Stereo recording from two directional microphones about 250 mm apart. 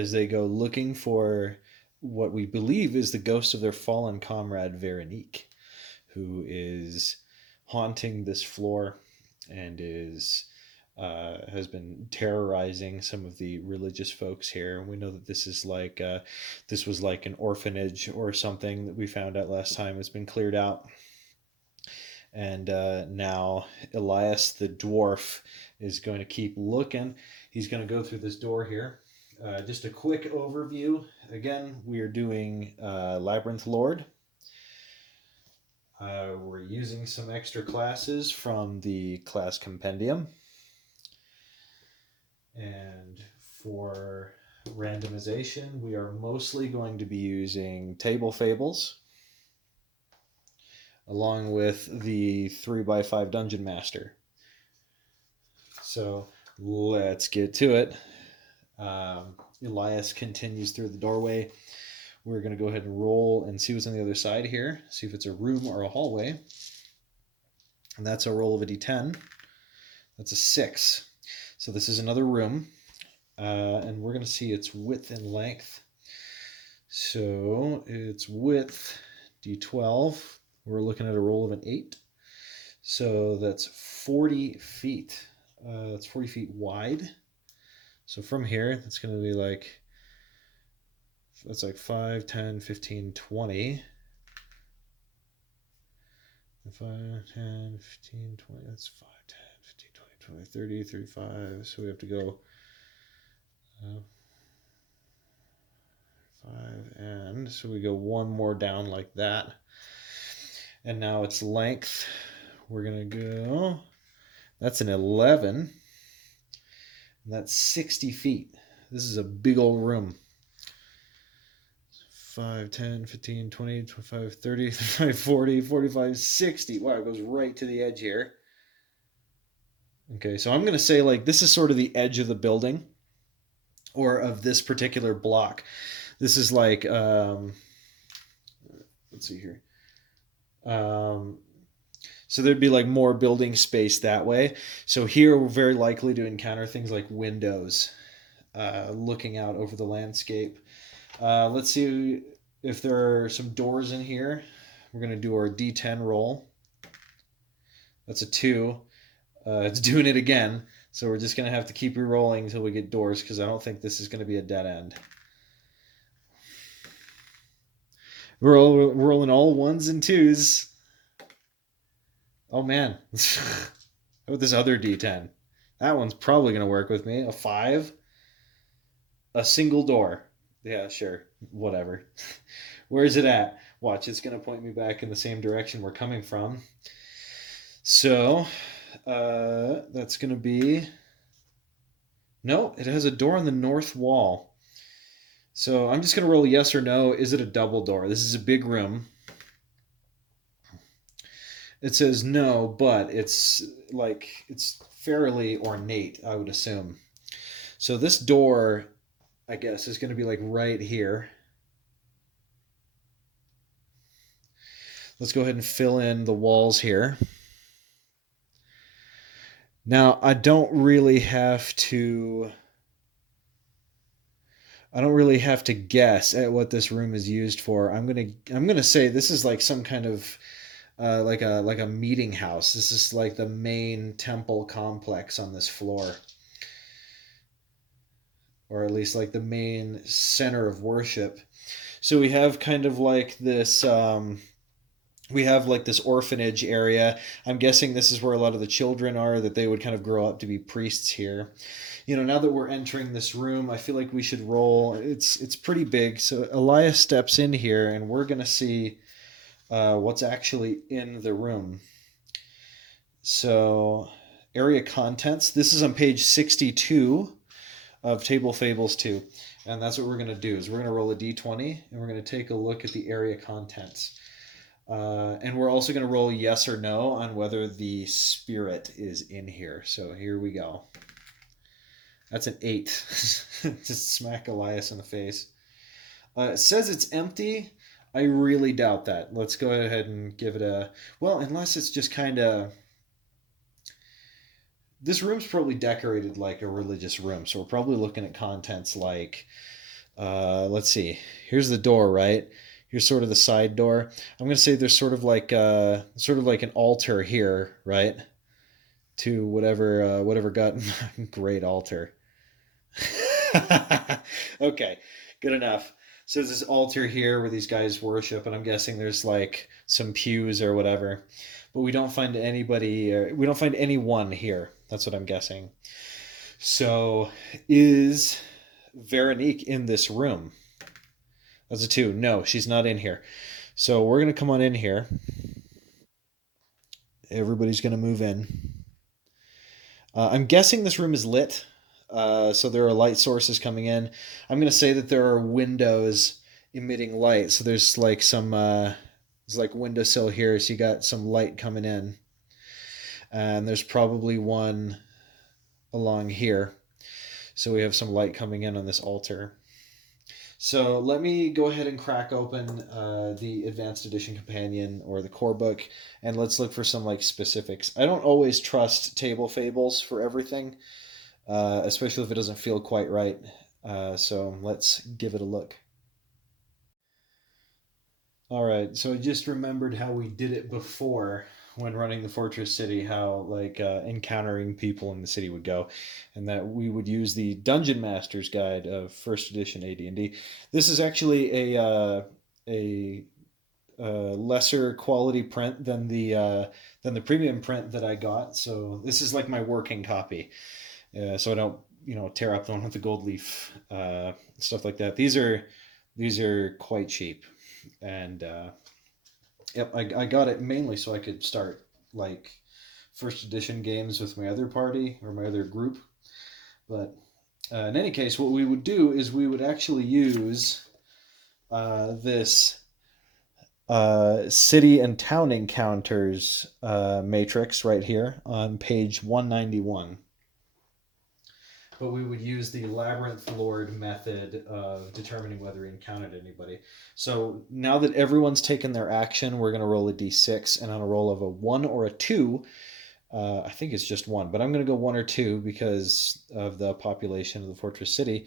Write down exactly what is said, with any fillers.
as they go looking for what we believe is the ghost of their fallen comrade Veronique, who is haunting this floor and is uh, has been terrorizing some of the religious folks here. And we know that this is like uh, this was like an orphanage or something that we found out last time. It's been cleared out. And uh, now Elias the dwarf is going to keep looking. He's going to go through this door here. Uh, just a quick overview. Again, we are doing uh, Labyrinth Lord. Uh, we're using some extra classes from the class compendium. And for randomization, we are mostly going to be using Table Fables, along with the three by five Dungeon Master. So let's get to it. Um, Elias continues through the doorway. We're going to go ahead and roll and see what's on the other side here. See if it's a room or a hallway. And that's a roll of a d ten. That's a six. So this is another room. Uh, and we're going to see its width and length. So its width, d twelve. We're looking at a roll of an eight. So that's forty feet. Uh, that's forty feet wide. So from here, that's going to be like, that's like five, ten, fifteen, twenty. five, ten, fifteen, twenty. That's five, ten, fifteen, twenty, twenty, thirty, thirty-five. So we have to go uh, five and, so we go one more down like that. And now its length, we're going to go, that's an eleven. And that's sixty feet. This is a big old room. five, ten, fifteen, twenty, twenty-five, thirty, thirty-five, forty, forty-five, sixty. Wow, it goes right to the edge here. Okay, so I'm going to say like this is sort of the edge of the building or of this particular block. This is like, um, let's see here. Um, so there'd be like more building space that way. So here we're very likely to encounter things like windows, uh, looking out over the landscape. Uh, let's see if there are some doors in here. We're going to do our d ten roll. That's a two. Uh, it's doing it again. So we're just going to have to keep re-rolling until we get doors, because I don't think this is going to be a dead end. We're, all, we're rolling all ones and twos. Oh man. How about this other d ten? That one's probably going to work with me. A five. A single door. Yeah, sure. Whatever. Where is it at? Watch, it's going to point me back in the same direction we're coming from. So, uh, that's going to be... No, it has a door on the north wall. So I'm just going to roll yes or no. Is it a double door? This is a big room. It says no, but it's like, it's fairly ornate, I would assume. So this door, I guess, is going to be like right here. Let's go ahead and fill in the walls here. Now, I don't really have to... I don't really have to guess at what this room is used for. I'm gonna I'm gonna say this is like some kind of uh, like a like a meeting house. This is like the main temple complex on this floor. or at least like the main center of worship. So we have kind of like this, um, we have like this orphanage area. I'm guessing this is where a lot of the children are, that they would kind of grow up to be priests here. You know, now that we're entering this room, I feel like we should roll. It's it's pretty big. So Elias steps in here, and we're going to see uh, what's actually in the room. So area contents. This is on page sixty-two of Table Fables two. And that's what we're going to do, is we're going to roll a d twenty, and we're going to take a look at the area contents. Uh, and we're also going to roll yes or no on whether the spirit is in here. So here we go. That's an eight. Just smack Elias in the face. Uh, it says it's empty. I really doubt that. Let's go ahead and give it a... Well, unless it's just kind of... This room's probably decorated like a religious room, so we're probably looking at contents like, uh, let's see, here's the door, right? Here's sort of the side door. I'm going to say there's sort of like uh, sort of like an altar here, right? To whatever uh, whatever God, great altar. Okay, good enough. So there's this altar here where these guys worship, and I'm guessing there's like some pews or whatever. But we don't find anybody, uh, we don't find anyone here. That's what I'm guessing. So is Veronique in this room? That's a two. No, she's not in here. So we're going to come on in here. Everybody's going to move in. Uh, I'm guessing this room is lit. Uh, so there are light sources coming in. I'm going to say that there are windows emitting light. So there's like some... Uh, There's like windowsill here, so you got some light coming in. And there's probably one along here. So we have some light coming in on this altar. So let me go ahead and crack open uh, the Advanced Edition Companion or the core book, and let's look for some like specifics. I don't always trust Table Fables for everything, uh, especially if it doesn't feel quite right. Uh, so let's give it a look. All right, so I just remembered how we did it before when running the Fortress City, how like uh, encountering people in the city would go, and that we would use the Dungeon Master's Guide of First Edition A D and D. This is actually a uh, a uh, lesser quality print than the uh, than the premium print that I got. So this is like my working copy, uh, so I don't you know tear up the one with the gold leaf uh, stuff like that. These are these are quite cheap. And uh, yep, I, I got it mainly so I could start like first edition games with my other party or my other group. But uh, in any case, what we would do is we would actually use uh, this uh, city and town encounters uh, matrix right here on page one ninety-one. But we would use the Labyrinth Lord method of determining whether he encountered anybody. So now that everyone's taken their action, we're going to roll a d six, and on a roll of a one or a two, uh, I think it's just one, but I'm going to go one or two because of the population of the Fortress City.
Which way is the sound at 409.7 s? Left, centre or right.
Right.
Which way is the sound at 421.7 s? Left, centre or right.
Right.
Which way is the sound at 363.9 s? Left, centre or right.
Right.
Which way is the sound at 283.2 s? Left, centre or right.
Right.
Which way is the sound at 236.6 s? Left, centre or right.
Right.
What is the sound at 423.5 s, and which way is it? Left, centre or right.
Speech, centre.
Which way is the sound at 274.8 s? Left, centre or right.
Right.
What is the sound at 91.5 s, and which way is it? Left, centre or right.
Speech, right.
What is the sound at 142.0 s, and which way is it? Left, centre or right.
Speech, right.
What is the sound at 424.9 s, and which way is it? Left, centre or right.
Speech, centre.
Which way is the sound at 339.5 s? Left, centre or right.
Right.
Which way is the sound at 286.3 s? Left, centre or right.
Right.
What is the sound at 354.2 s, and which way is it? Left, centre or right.
Speech, right.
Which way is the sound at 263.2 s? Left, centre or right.
Right.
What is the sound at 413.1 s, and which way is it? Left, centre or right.
Speech, right.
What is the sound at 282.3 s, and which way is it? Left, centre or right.
Speech, right.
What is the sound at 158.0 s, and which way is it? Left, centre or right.
Speech, right.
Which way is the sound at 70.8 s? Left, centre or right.
Right.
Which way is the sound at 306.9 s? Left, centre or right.
Right.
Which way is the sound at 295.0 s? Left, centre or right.
Right.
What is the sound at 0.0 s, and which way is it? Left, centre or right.
Speech, right.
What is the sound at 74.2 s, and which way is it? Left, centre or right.
Speech, right.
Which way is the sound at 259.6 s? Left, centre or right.
Right.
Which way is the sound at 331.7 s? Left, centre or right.
Right.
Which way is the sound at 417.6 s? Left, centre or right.
Right.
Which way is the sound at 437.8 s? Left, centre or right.
Right.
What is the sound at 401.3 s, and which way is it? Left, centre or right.
Speech, right.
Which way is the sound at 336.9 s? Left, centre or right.
Right.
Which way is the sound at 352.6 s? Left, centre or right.
Right.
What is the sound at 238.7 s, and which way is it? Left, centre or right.
Speech, right.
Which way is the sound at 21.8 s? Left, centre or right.
Right.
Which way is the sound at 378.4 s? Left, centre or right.
Right.